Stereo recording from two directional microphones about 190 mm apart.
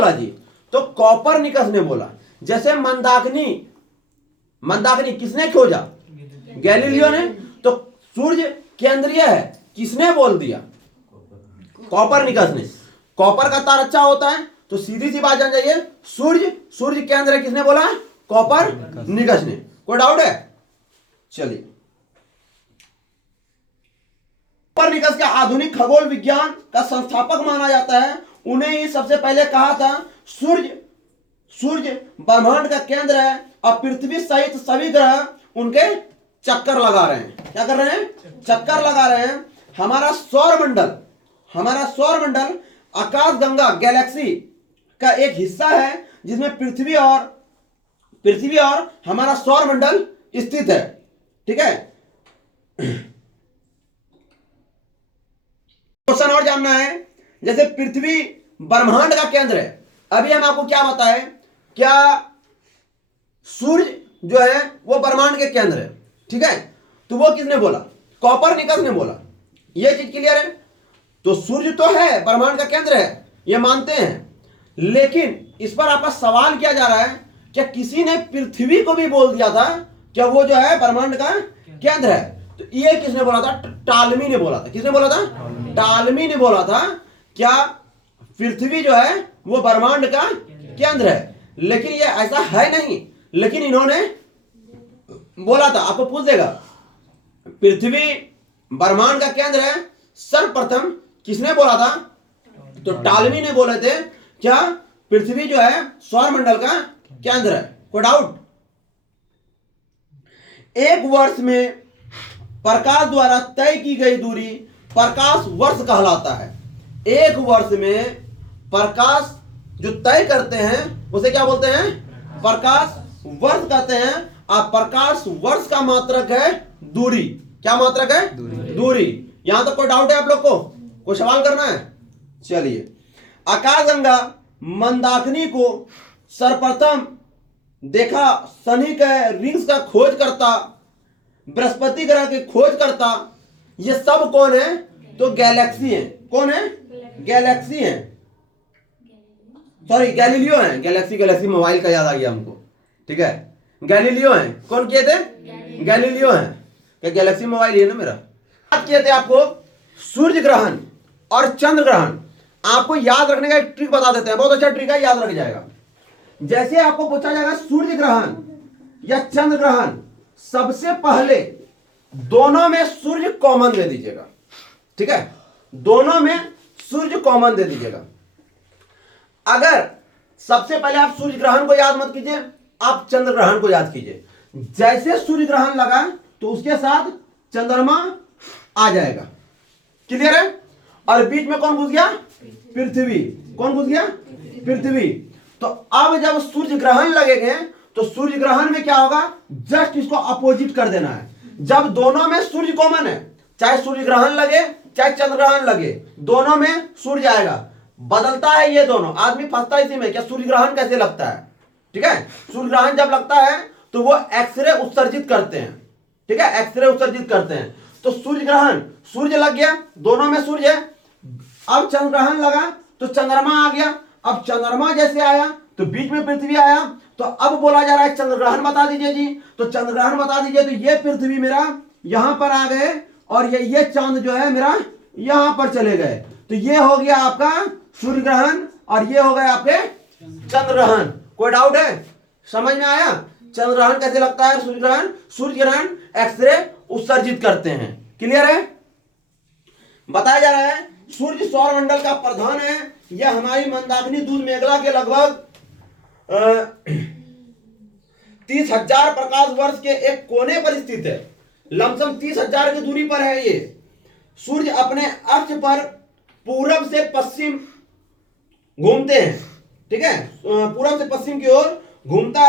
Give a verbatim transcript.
जी तो कोपरनिकस ने बोला। जैसे मंदाकिनी, मंदाकिनी किसने खोजा? गैलीलियो ने। तो सूर्य केंद्रीय है, किसने बोल दिया? कोपरनिकस ने। कॉपर का तार अच्छा होता है, तो सीधी सी बात जान जाइए, सूर्य सूर्य केंद्र है, किसने बोला? कोपरनिकस ने। कोई डाउट है? चलिए, कोपरनिकस का आधुनिक खगोल विज्ञान का संस्थापक माना जाता है। उन्हें ही सबसे पहले कहा था सूर्य सूर्य ब्रह्मांड का केंद्र है और पृथ्वी सहित सभी ग्रह उनके चक्कर लगा रहे हैं। क्या कर रहे हैं? चक्कर लगा रहे हैं। हमारा सौर मंडल हमारा सौर मंडल आकाश गंगा गैलेक्सी का एक हिस्सा है, जिसमें पृथ्वी और पृथ्वी और हमारा सौर मंडल स्थित है। ठीक है, क्वेश्चन और जानना है। जैसे पृथ्वी ब्रह्मांड का केंद्र है, अभी हम आपको क्या बताए, क्या सूर्य जो है वो ब्रह्मांड के केंद्र है। ठीक है, तो वो किसने बोला? कोपरनिकस ने बोला। ये चीज क्लियर है। तो सूर्य तो है, ब्रह्मांड का केंद्र है, ये मानते हैं, लेकिन इस पर आपका सवाल किया जा रहा है, क्या किसी ने पृथ्वी को भी बोल दिया था क्या वो जो है ब्रह्मांड का केंद्र है? तो ये किसने बोला था? टालमी ने बोला था। किसने बोला था? टालमी ने बोला था क्या पृथ्वी जो है वो ब्रह्मांड का केंद्र है, लेकिन ये ऐसा है नहीं, लेकिन इन्होंने बोला था। आपको पूछ देगा पृथ्वी ब्रह्मांड का केंद्र है, सर्वप्रथम किसने बोला था? तो टालमी ने बोले थे क्या पृथ्वी जो है सौर मंडल का केंद्र है। कोई डाउट? एक वर्ष में प्रकाश द्वारा तय की गई दूरी प्रकाश वर्ष कहलाता है। एक वर्ष में प्रकाश जो तय करते हैं उसे क्या बोलते हैं? प्रकाश वर्ष कहते हैं। और प्रकाश वर्ष का मात्रक है दूरी। क्या मात्रक है? दूरी, दूरी। यहां तक कोई डाउट है आप लोग को? कोई सवाल करना है? चलिए, आकाशगंगा मंदाकिनी को सर्वप्रथम देखा शनि के रिंग्स का खोज करता, बृहस्पति ग्रह के खोज करता, ये सब कौन है? तो गैलेक्सी है। कौन है? गैलेक्सी है, सॉरी गैलीलियो है। गैलेक्सी गैलेक्सी मोबाइल का याद आ गया हमको। ठीक है, गैलीलियो है। कौन किए थे? गैलीलियो है। क्या गैलेक्सी मोबाइल है ना मेरा? बात किए थे आपको सूर्य ग्रहण और चंद्र ग्रहण। आपको याद रखने का एक ट्रिक बता देते हैं, बहुत अच्छा ट्रिक है, याद रख जाएगा। जैसे आपको पूछा जाएगा सूर्य ग्रहण या चंद्र ग्रहण, सबसे पहले दोनों में सूर्य कॉमन दे दीजिएगा। ठीक है, दोनों में सूर्य कॉमन दे दीजिएगा। अगर सबसे पहले आप सूर्य ग्रहण को याद मत कीजिए, आप चंद्र ग्रहण को याद कीजिए। जैसे सूर्य ग्रहण लगा तो उसके साथ चंद्रमा आ जाएगा। क्लियर है? और बीच में कौन घुस गया? पृथ्वी। कौन घुस गया? पृथ्वी। तो अब जब सूर्य ग्रहण लगेंगे तो सूर्य ग्रहण में क्या होगा? जस्ट इसको अपोजिट कर देना है। जब दोनों में सूर्य कॉमन है, चाहे सूर्य ग्रहण लगे चाहे चंद्र ग्रहण लगे, दोनों में सूर्य आएगा। बदलता है ये दोनों, आदमी फंसता है इसी में, क्या सूर्य ग्रहण कैसे लगता है। ठीक है, सूर्य ग्रहण जब लगता है तो वो एक्सरे उत्सर्जित करते हैं। ठीक है, एक्सरे उत्सर्जित करते हैं। तो सूर्य ग्रहण, सूर्य लग गया, दोनों में सूर्य है। अब चंद्र ग्रहण लगा तो चंद्रमा आ गया। अब चंद्रमा जैसे आया तो बीच में पृथ्वी आया। तो अब बोला जा रहा है चंद्र ग्रहण बता दीजिए जी। तो चंद्र ग्रहण बता दीजिए। तो ये पृथ्वी मेरा यहां पर आ गए और ये ये चांद जो है मेरा यहां पर चले गए। तो ये हो गया आपका सूर्य ग्रहण और ये हो गए आपके चंद्र ग्रहण। कोई डाउट है? समझ में आया? चंद्र ग्रहण कैसे लगता है? सूर्य ग्रहण सूर्य ग्रहण एक्सरे उत्सर्जित करते हैं। क्लियर है? बताया जा रहा है सूर्य सौर मंडल का प्रधान है। यह हमारी मंदाकिनी दूध मेघला के लगभग तीस हजार प्रकाश वर्ष के एक कोने पर स्थित है। लमसम तीस हजार की दूरी पर है ये। सूर्य अपने अक्ष पर पूरब से पश्चिम घूमते हैं। ठीक है, पूरब से पश्चिम की ओर घूमता है।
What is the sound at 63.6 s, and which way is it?
A woman's voice, 20° left (ahead or behind).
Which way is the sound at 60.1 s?
30° left (ahead or behind).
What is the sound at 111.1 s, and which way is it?
Speech, 35° left (ahead or behind).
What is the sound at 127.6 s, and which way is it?
A man's voice, 20° left (ahead or behind).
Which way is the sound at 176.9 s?
15° right (ahead or behind).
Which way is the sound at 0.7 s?
20° left (ahead or behind).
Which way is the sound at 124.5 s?
35° left (ahead or behind).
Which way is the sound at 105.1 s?
30° left (ahead or behind).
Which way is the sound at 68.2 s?
25° left (ahead or behind).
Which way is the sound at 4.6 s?
20° left (ahead or behind).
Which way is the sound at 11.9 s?
20° left (ahead or behind).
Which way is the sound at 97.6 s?
30° left (ahead or behind).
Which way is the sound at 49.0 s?
30° left (ahead or behind).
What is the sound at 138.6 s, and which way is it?
Speech, 35° left (ahead or behind).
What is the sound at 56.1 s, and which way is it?
Speech, 55° left (ahead or behind).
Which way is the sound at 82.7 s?
25° left (ahead or behind).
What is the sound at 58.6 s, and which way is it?
Speech, 35° left (ahead or behind).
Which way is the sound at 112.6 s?
40° left (ahead or behind).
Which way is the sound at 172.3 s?
Centre (ahead or behind).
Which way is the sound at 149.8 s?
35° left (ahead or behind).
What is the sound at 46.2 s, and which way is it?
Speech, 35° left (ahead or behind).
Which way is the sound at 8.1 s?
25° left (ahead or behind).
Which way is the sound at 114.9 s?
35° left (ahead or behind).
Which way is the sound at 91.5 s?
30° left (ahead or behind).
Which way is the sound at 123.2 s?
40° left (ahead or behind).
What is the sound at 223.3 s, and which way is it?
Speech, 5° left (ahead or behind).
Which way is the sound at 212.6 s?
5° right (ahead or behind).